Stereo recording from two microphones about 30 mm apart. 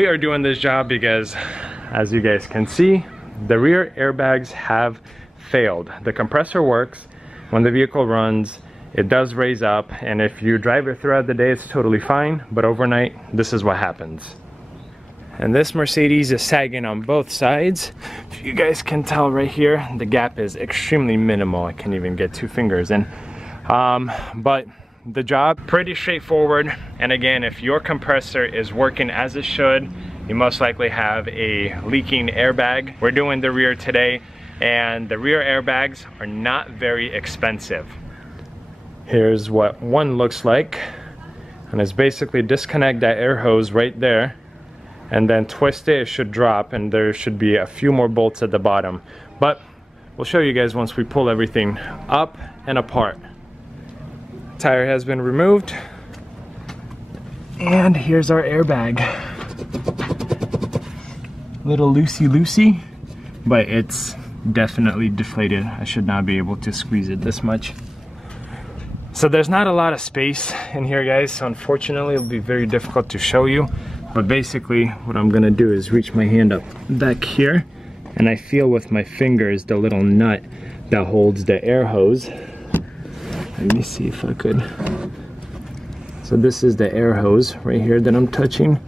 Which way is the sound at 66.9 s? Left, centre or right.
Centre.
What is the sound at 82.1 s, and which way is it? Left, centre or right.
Speech, centre.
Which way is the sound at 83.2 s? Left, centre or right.
Centre.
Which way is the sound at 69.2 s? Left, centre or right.
Centre.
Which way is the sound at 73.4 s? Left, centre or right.
Centre.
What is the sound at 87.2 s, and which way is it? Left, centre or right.
Speech, centre.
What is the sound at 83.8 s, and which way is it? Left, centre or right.
Speech, centre.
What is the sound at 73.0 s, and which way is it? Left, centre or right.
Speech, centre.